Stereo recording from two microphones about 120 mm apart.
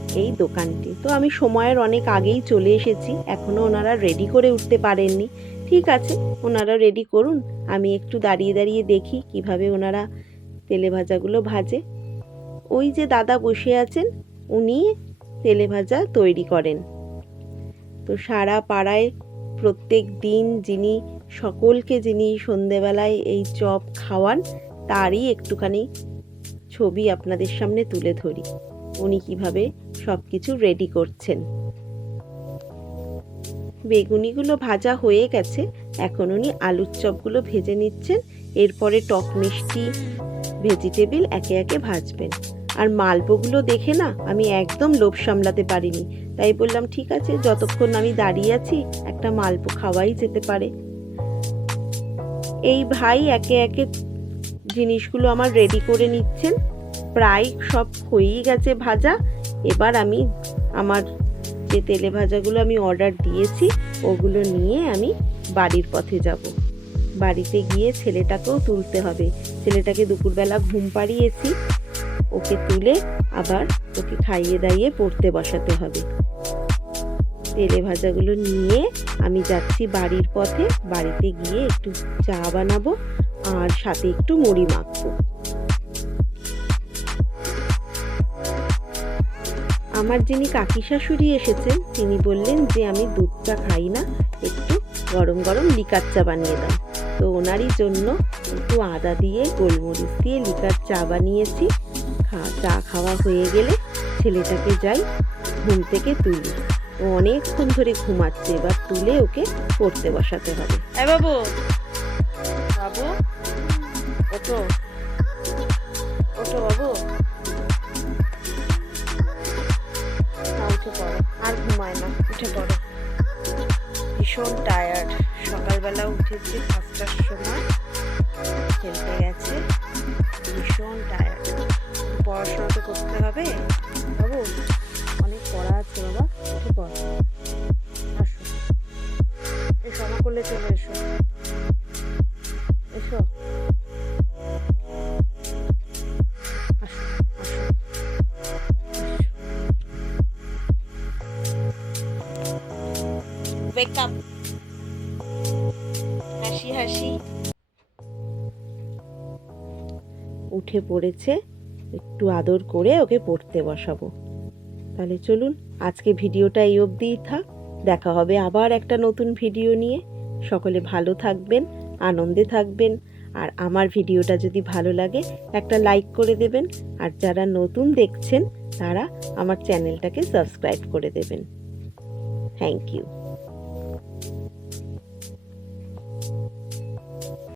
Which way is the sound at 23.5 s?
Centre (ahead or behind).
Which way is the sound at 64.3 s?
10° right (ahead or behind).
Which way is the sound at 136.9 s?
5° right (ahead or behind).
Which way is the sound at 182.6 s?
10° right (ahead or behind).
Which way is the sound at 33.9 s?
5° right (ahead or behind).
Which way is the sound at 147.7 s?
5° right (ahead or behind).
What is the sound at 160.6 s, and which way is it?
Speech, 10° right (ahead or behind).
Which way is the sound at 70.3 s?
10° right (ahead or behind).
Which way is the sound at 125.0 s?
25° left (ahead or behind).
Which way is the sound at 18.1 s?
5° right (ahead or behind).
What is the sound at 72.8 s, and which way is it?
Speech, 10° right (ahead or behind).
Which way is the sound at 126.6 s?
Centre (ahead or behind).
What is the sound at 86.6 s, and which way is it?
Music, centre (ahead or behind).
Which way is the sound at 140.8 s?
Centre (ahead or behind).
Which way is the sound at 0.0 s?
5° right (ahead or behind).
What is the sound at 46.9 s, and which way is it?
Speech, 10° right (ahead or behind).